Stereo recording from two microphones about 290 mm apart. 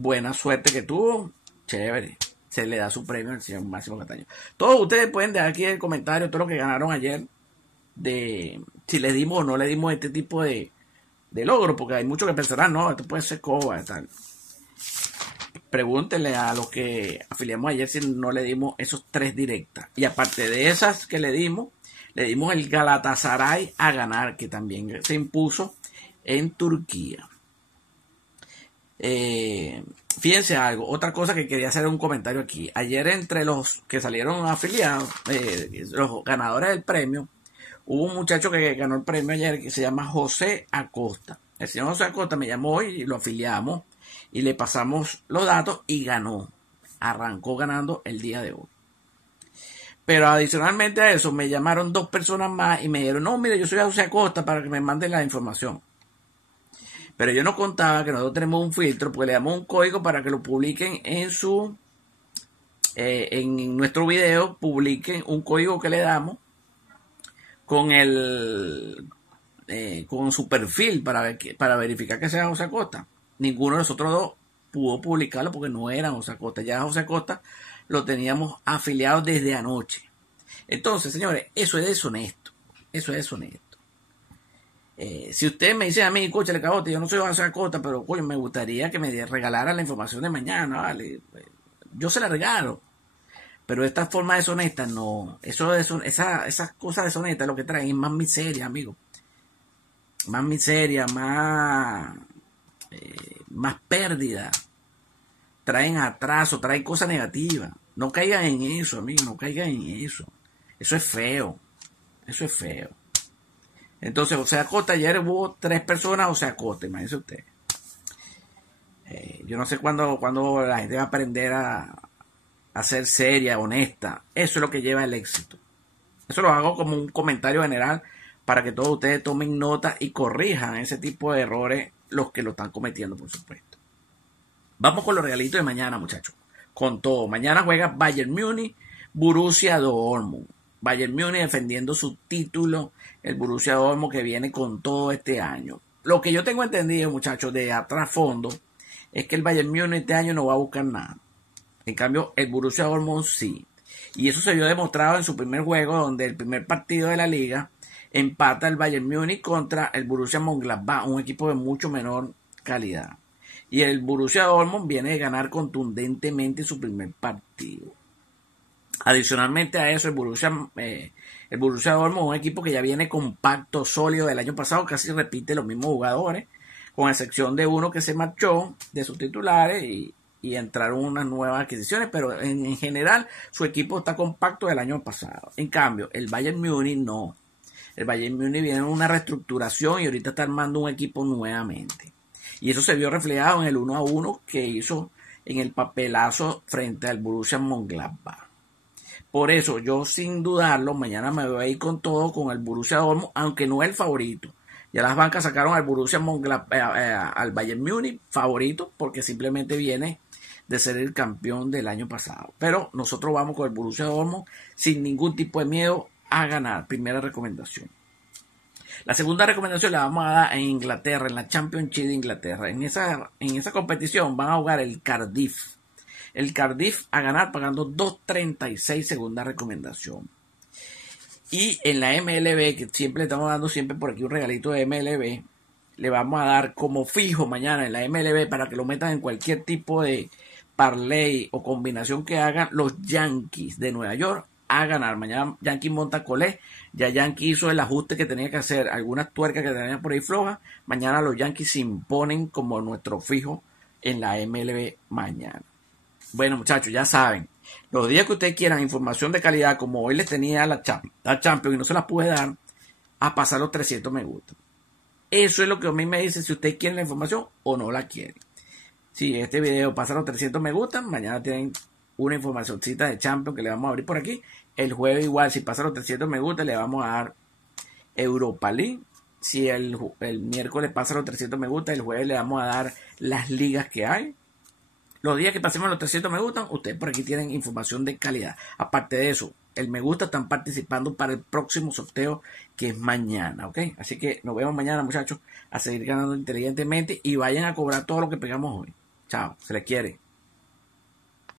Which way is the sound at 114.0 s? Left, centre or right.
Centre.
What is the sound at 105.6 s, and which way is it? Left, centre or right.
Speech, centre.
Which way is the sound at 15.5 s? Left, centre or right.
Centre.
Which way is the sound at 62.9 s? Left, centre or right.
Centre.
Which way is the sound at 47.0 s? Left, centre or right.
Centre.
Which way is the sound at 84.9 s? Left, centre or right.
Centre.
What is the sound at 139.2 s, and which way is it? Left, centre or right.
Speech, centre.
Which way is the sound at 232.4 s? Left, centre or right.
Centre.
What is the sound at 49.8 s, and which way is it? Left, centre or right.
Speech, centre.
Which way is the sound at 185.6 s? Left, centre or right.
Centre.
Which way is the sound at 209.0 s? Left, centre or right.
Centre.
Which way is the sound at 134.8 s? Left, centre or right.
Centre.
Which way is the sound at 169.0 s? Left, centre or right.
Centre.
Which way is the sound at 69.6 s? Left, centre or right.
Centre.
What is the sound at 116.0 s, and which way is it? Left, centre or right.
Speech, centre.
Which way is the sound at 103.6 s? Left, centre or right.
Centre.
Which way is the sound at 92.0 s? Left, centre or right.
Centre.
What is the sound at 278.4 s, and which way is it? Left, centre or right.
Speech, centre.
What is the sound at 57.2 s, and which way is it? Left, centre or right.
Speech, centre.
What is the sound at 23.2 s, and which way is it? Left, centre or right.
Speech, centre.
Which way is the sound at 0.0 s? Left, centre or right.
Centre.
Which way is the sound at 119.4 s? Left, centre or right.
Centre.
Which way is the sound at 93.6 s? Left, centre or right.
Centre.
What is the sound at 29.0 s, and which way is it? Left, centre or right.
Speech, centre.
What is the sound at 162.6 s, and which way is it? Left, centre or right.
Speech, centre.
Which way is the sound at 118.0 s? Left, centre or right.
Centre.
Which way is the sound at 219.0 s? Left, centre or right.
Centre.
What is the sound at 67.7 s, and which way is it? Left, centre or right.
Speech, centre.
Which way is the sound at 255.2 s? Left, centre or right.
Centre.